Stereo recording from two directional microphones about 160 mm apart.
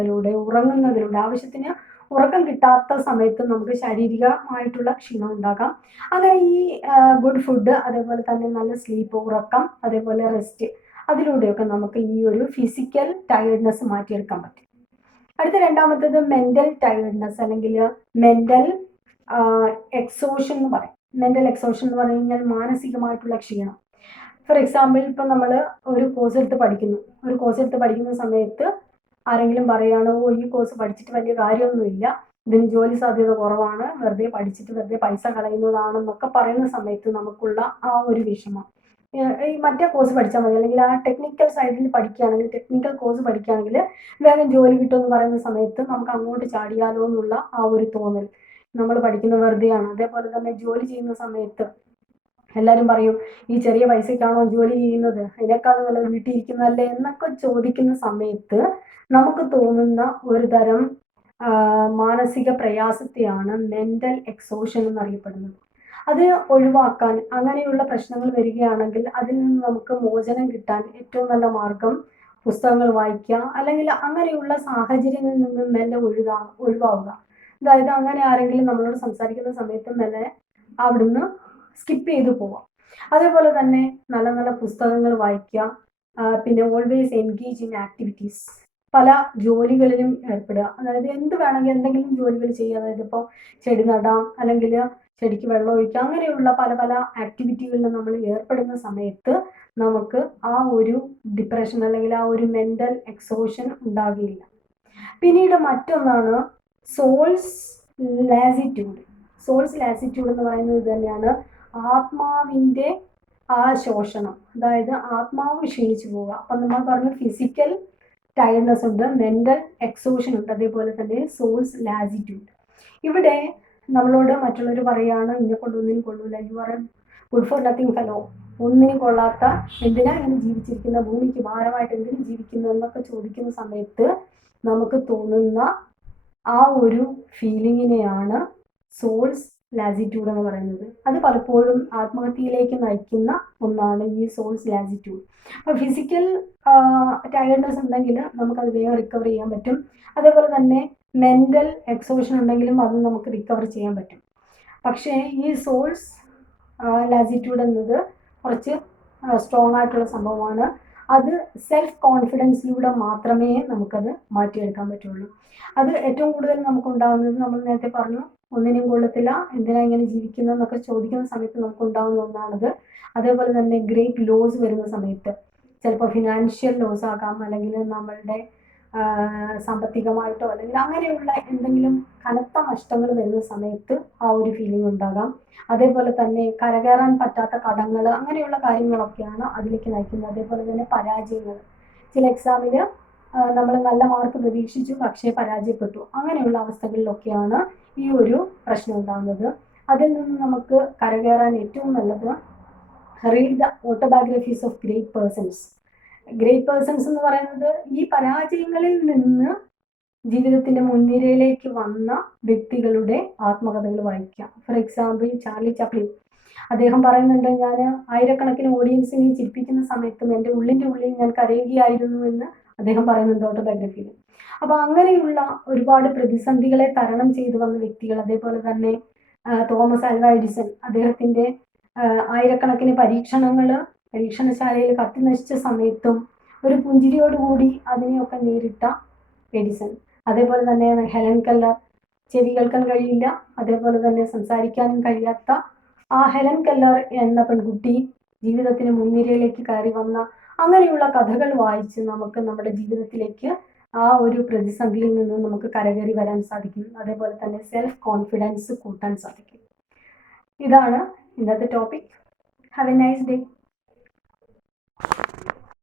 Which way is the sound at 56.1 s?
10° left (ahead or behind).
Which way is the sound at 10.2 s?
10° left (ahead or behind).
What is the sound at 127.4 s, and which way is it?
A woman's voice, 10° left (ahead or behind).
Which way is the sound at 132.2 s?
10° left (ahead or behind).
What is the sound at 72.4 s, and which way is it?
A woman's voice, 5° left (ahead or behind).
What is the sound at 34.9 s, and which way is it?
A woman's voice, 10° left (ahead or behind).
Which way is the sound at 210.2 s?
10° left (ahead or behind).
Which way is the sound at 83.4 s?
5° left (ahead or behind).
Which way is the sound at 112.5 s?
5° left (ahead or behind).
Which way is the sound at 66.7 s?
10° left (ahead or behind).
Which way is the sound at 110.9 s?
5° left (ahead or behind).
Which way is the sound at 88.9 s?
5° left (ahead or behind).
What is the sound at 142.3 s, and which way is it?
Speech, 10° left (ahead or behind).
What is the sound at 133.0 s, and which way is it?
Speech, 10° left (ahead or behind).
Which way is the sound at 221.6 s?
10° left (ahead or behind).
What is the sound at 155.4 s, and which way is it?
A woman's voice, 10° left (ahead or behind).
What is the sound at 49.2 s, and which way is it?
A woman's voice, 5° left (ahead or behind).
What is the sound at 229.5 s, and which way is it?
A woman's voice, 10° left (ahead or behind).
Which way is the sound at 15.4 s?
10° left (ahead or behind).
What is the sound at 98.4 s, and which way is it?
A woman's voice, 5° left (ahead or behind).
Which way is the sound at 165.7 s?
10° left (ahead or behind).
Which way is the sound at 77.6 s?
5° left (ahead or behind).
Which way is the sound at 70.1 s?
5° left (ahead or behind).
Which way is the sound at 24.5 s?
10° left (ahead or behind).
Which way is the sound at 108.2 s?
5° left (ahead or behind).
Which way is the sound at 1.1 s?
10° left (ahead or behind).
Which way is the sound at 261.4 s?
5° left (ahead or behind).